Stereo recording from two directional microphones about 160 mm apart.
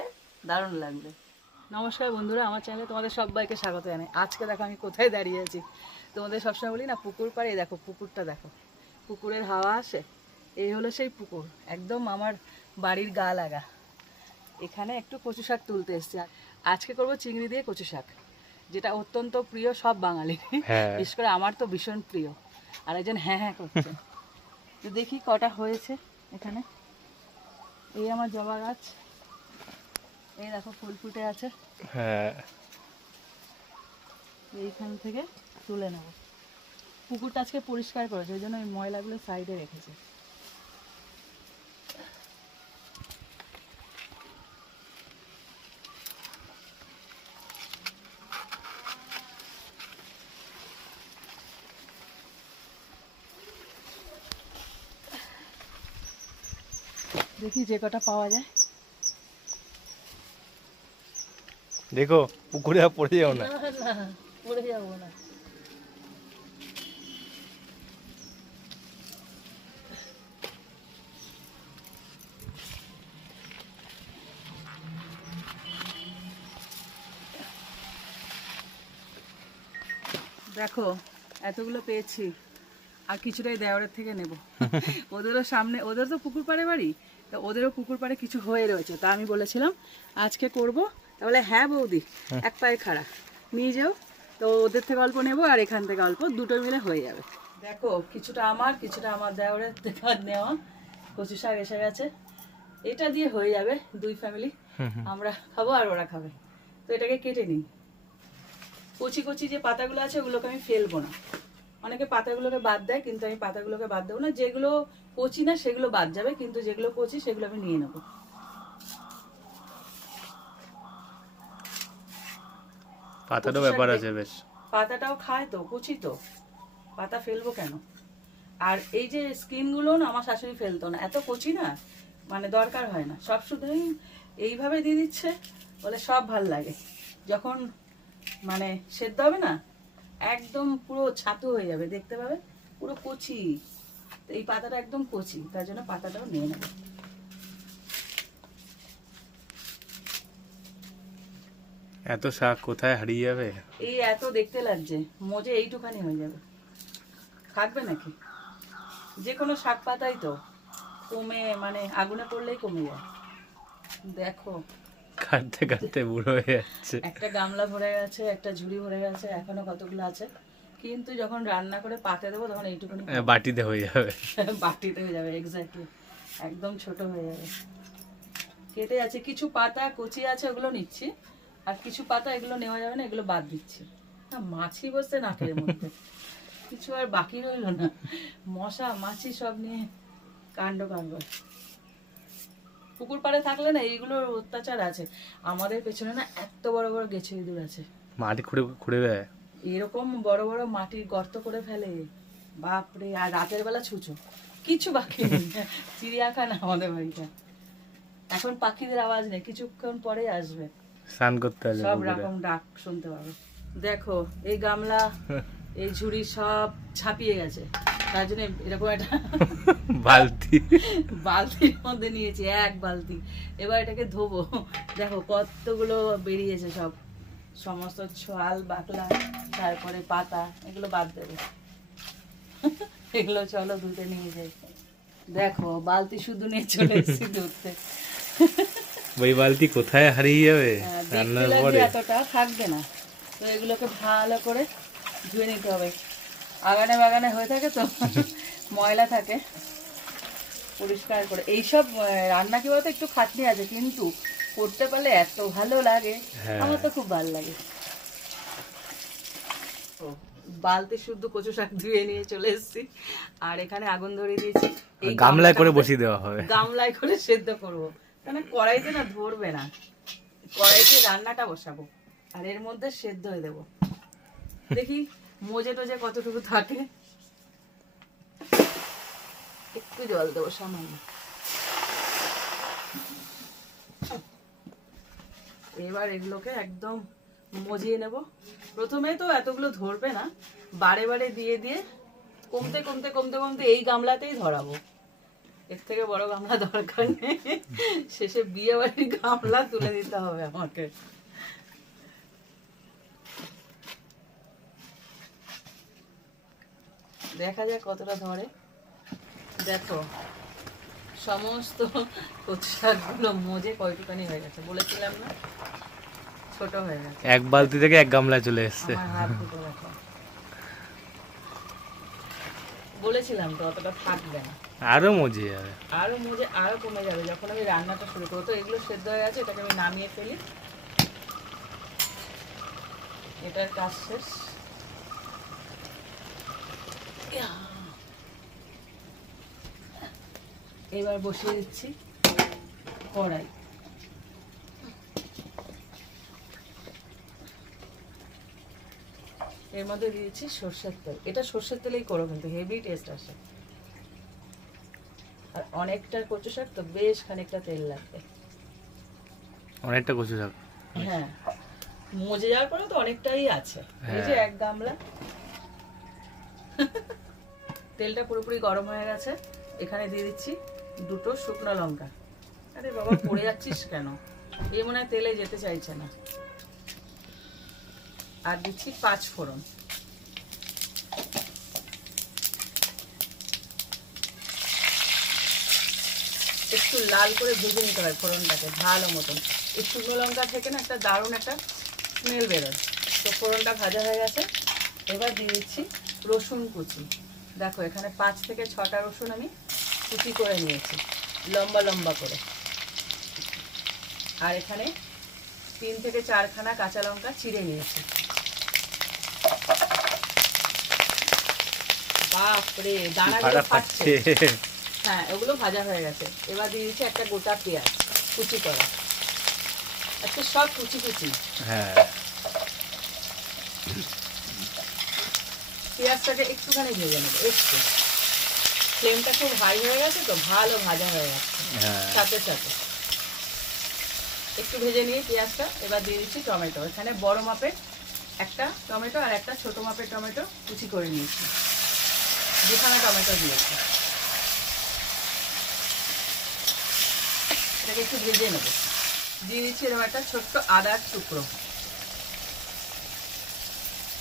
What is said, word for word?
দারুণ লাগবে। নমস্কার বন্ধুরা, আমার চ্যানেলে তোমাদের সবাইকে স্বাগত জানাই। আজকে দেখো আমি কোথায় দাঁড়িয়ে আছি। তোমাদের সবসময় বলি না পুকুর পাড়ে, দেখো পুকুরটা দেখো, পুকুরের হাওয়া আসে। এই হলো সেই পুকুর, একদম আমার বাড়ির গা লাগা। এখানে একটু কচু শাক তুলতে এসছি। আজকে করবো চিংড়ি দিয়ে কচু শাক, যেটা অত্যন্ত প্রিয় সব বাঙালির, বিশেষ করে আমার তো ভীষণ প্রিয়। আর একজন হ্যাঁ হ্যাঁ করছে। তো দেখি কটা হয়েছে এখানে। এই আমার জবা গাছ, এই দেখো ফুল ফুটে আছে। হ্যাঁ, এইখান থেকে তুলে নেব। পুকুরটা আজকে পরিষ্কার করেছে, ওই জন্য ওই ময়লাগুলো সাইডে রেখেছে। দেখি যে কটা পাওয়া যায়। দেখো পুকুরে পড়ে যাও না। না পড়ে যাবো না। দেখো এতগুলো পেয়েছি, আর কিছুটাই দেওয়ারের থেকে নেব। ওদেরও সামনে, ওদের তো পুকুর পাড়ে বাড়ি, তা ওদেরও পুকুর পাড়ে কিছু হয়ে রয়েছে। তা আমি বলেছিলাম আজকে করব, তাহলে হ্যাঁ বৌদি এক পায়ে খাড়া নিয়ে যাও, তো ওদের থেকে অল্প নেবো আর এখান থেকে অল্প, দুটো মিলে হয়ে যাবে। দেখো কিছুটা আমার, কিছুটা আমার দেওরের থেকে নেওয়া কচু শাক এসে গেছে। এটা দিয়ে হয়ে যাবে, দুই ফ্যামিলি আমরা খাবো আর ওরা খাবে। তো এটাকে কেটে নিই। কচি কচি যে পাতাগুলো আছে ওগুলোকে আমি ফেলবো না। অনেকে পাতাগুলোকে বাদ দেয়, কিন্তু আমি পাতাগুলোকে বাদ দেবো না। যেগুলো কচি না সেগুলো বাদ যাবে, কিন্তু যেগুলো কচি সেগুলো আমি নিয়ে নেবো। পাতাটাও ব্যাপার আছে বেশ, পাতাটাও খায় তো, কচি তো, পাতা ফেলবো কেন। আর এই যে স্কিন গুলো না আমার শাশুড়ি ফেলতো না, এত কচি না, মানে দরকার হয় না, সব শুধু এইভাবে দিয়ে দিচ্ছে বলে সব ভাল লাগে। যখন মানে সেদ্ধ হবে না একদম পুরো ছাতু হয়ে যাবে, দেখতে পাবে পুরো কচি। তো এই পাতাটা একদম কচি, তার জন্য পাতাটাও নিয়ে নেব। এত শাক কোথায় হারিয়ে যাবে, এই এত দেখতে লাগছে, মজে এইটুখানি হয়ে যাবে। থাকবে নাকি? যে কোনো শাক পাতাই তো কমে, মানে আগুনে পড়লেই কমে যায়। দেখো কাটতে কাটতে বুড়ো হয়ে যাচ্ছে। একটা গামলা ভরে গেছে, একটা ঝুড়ি ভরে গেছে, এখনো কতগুলো আছে। কিন্তু যখন রান্না করে পাতে দেবো তখন এইটুকুনি বাটিতে হয়ে যাবে। বাটিতে হয়ে যাবে, এক্স্যাক্টলি, একদম ছোট হয়ে যাবে। কেটে আছে, কিছু পাতা কচি আছে ওগুলো নিচ্ছি, আর কিছু পাতা এগুলো নেওয়া যাবে না, এগুলো বাদ দিচ্ছি। না মাছি বসছে নাকের মধ্যে, কিছু আর বাকি রইল না। মশা মাছি সব নিয়ে কাণ্ড কাণ্ড। পুকুর পাড়ে থাকলে না এইগুলোর অত্যাচার আছে। আমাদের পেছনে না এত বড় বড় গেছে ইঁদুর আছে, মাটি খুঁড়ে খুঁড়ে দেয়, এরকম বড় বড় মাটির গর্ত করে ফেলে, বাপরে। আর রাতের বেলা ছুঁচো, কিছু বাকি নেই। চিড়িয়াখানা আমাদের বাড়িটা। এখন পাখিদের আওয়াজ নেই, কিছুক্ষণ পরে আসবে, স্নান করতে আসবে, সব রকম ডাক শুনতে পাবে। দেখো এই গামলা এই ঝুড়ি সব ছাপিয়ে গেছে, তার জন্য এরকম একটা বালতি বালতির মধ্যে নিয়েছি, এক বালতি। এবার এটাকে ধোবো। দেখো কতগুলো বেরিয়েছে, সব সমস্ত ছাল বাকলা, তারপরে পাতা, এগুলো বাদ দেবো। এগুলো চলো ধুতে নিয়ে যাই। দেখো বালতি শুধু নিয়ে চলে এসেছি ধরতে। ওই বালতি কোথায় হারিয়ে যাবে রান্নার পরে, এতটা থাকবে না। তো এগুলোকে ভালো করে ধুয়ে নিতে হবে। আগানে বাগানে হয়ে থাকে তো ময়লা থাকে, পরিষ্কার করে। এইসব রান্না কি বলতো একটু খাটনি আছে, কিন্তু করতে পারলে এত ভালো লাগে, আমার তো খুব ভালো লাগে। বালতি শুদ্ধ কচু শাক ধুয়ে নিয়ে চলে এসেছি, আর এখানে আগুন ধরিয়ে দিয়েছি। এই গামলায় করে বসিয়ে দেওয়া হবে, গামলায় করে সেদ্ধ করব, কারণ কড়াইতে না ধরবে না, কড়াইতে রান্নাটা বসাবো আর এর মধ্যে সেদ্ধ হয়ে দেবো। দেখি মজে টজে কতটুকু থাকে। একটু জল দেবো সামান্য। এবার এগুলোকে একদম মজিয়ে নেব। প্রথমে তো এতগুলো ধরবে না, বারে বারে দিয়ে দিয়ে কমতে কমতে কমতে কমতে এই গামলাতেই ধরাবো। এর থেকে বড় গামলা দরকার নেই, শেষে বিয়ে বাড়ির গামলা তুলে দিতে হবে আমাকে। দেখা যাক কতটা ধরে। দেখো সমস্ত কচু শাকগুলো মজে কয়টুখানি হয়ে গেছে, বলেছিলাম না ছোট হয়ে গেছে। এক বালতি থেকে এক গামলা চলে এসেছে। আমার হাত দুটো দেখো, বলেছিলাম তো অতটা থাকবে না, আরো মজে যাবে, আরো মজে আরো কমে যাবে যখন আমি রান্নাটা শুরু করবো। তো এগুলো সেদ্ধ হয়ে গেছে, এটাকে আমি নামিয়ে ফেলি। এটার কাজ শেষ। এবার বসিয়ে দিচ্ছি কড়াই। এর মধ্যে দিয়েছি সর্ষের তেল। এটা সর্ষের তেলেই করো, কিন্তু হেভি টেস্ট আসে। আর অনেকটা কচু শাক তো বেশ খানিকটা তেল লাগবে। অনেকটা কচু শাক, হ্যাঁ, মজে যাওয়ার পরে তো অনেকটাই আছে। এই যে এক গামলা। তেলটা পুরোপুরি গরম হয়ে গেছে, এখানে দিয়ে দিচ্ছি দুটো শুকনো লঙ্কা। আরে বাবা পড়ে যাচ্ছিস কেন, এই মনে হয় তেলে যেতে চাইছে না। আর দিচ্ছি পাঁচ ফোড়ন। একটু লাল করে ভেজে নিতে হয় ফোড়নটাকে ভালো মতন। এই শুকনো লঙ্কা থেকে না একটা দারুণ একটা স্মেল বেরোয়। তো ফোড়নটা ভাজা হয়ে গেছে, এবার দিয়ে দিচ্ছি রসুন কুচি। দেখো এখানে পাঁচ থেকে ছটা রসুন আমি কুচি করে নিয়েছি লম্বা লম্বা করে। আর এখানে তিন থেকে চারখানা কাঁচা লঙ্কা চিড়ে নিয়েছি। বাপরে দানাগুলো ফাটছে। হ্যাঁ, ওগুলো ভাজা হয়ে গেছে। এবার দিয়ে দিচ্ছি একটা গোটা পেঁয়াজ কুচি করা। আজকে সব কুচি কুচি। হ্যাঁ, পেঁয়াজটাকে একটুখানি ভেজে নেবো। একটু ফ্লেমটা খুব হাই হয়ে গেছে তো, ভালো ভাজা হয়ে যাচ্ছে সাথে সাথে। একটু ভেজে নিয়ে পেঁয়াজটা এবার দিয়ে দিচ্ছি টমেটো। এখানে বড় মাপের একটা টমেটো আর একটা ছোট মাপের টমেটো কুচি করে নিয়েছি। দুখানা টমেটো দিয়েছি। এটাকে একটু ভেজে নেবো। দিয়ে দিচ্ছি এরকম একটা ছোট্ট আদার টুকরো।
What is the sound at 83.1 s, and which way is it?
Speech, 20° left (ahead or behind).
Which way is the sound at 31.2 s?
5° left (ahead or behind).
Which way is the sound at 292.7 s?
25° left (ahead or behind).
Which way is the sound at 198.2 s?
10° left (ahead or behind).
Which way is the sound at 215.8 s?
20° left (ahead or behind).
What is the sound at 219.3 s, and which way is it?
Speech, 5° left (ahead or behind).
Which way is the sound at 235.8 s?
25° left (ahead or behind).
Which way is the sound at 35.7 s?
35° left (ahead or behind).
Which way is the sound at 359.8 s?
10° left (ahead or behind).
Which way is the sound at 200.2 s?
20° left (ahead or behind).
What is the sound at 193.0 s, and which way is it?
A woman's voice, 30° left (ahead or behind).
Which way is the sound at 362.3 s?
45° left (ahead or behind).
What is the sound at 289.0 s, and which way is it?
Speech, 25° left (ahead or behind).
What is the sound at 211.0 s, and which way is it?
Speech, 10° left (ahead or behind).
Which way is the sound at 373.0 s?
15° left (ahead or behind).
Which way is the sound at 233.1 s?
25° left (ahead or behind).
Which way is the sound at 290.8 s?
20° left (ahead or behind).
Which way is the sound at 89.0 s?
30° left (ahead or behind).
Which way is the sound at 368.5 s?
25° left (ahead or behind).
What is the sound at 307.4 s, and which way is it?
Speech, 20° left (ahead or behind).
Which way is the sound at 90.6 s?
20° left (ahead or behind).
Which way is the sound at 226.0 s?
30° left (ahead or behind).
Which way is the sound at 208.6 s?
25° left (ahead or behind).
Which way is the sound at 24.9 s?
20° left (ahead or behind).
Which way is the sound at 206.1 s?
20° left (ahead or behind).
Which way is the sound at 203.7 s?
25° left (ahead or behind).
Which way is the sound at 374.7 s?
20° left (ahead or behind).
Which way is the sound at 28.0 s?
25° left (ahead or behind).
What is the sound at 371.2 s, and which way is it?
Speech, 20° left (ahead or behind).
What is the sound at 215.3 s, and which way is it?
Speech, 5° right (ahead or behind).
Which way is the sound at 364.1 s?
Centre (ahead or behind).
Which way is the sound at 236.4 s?
40° left (ahead or behind).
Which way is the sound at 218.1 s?
20° left (ahead or behind).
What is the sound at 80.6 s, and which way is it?
Speech, 20° left (ahead or behind).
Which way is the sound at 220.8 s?
30° left (ahead or behind).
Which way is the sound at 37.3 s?
30° left (ahead or behind).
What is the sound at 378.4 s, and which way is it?
Speech, 20° left (ahead or behind).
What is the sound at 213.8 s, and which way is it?
A woman's voice, 15° left (ahead or behind).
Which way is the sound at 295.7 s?
30° left (ahead or behind).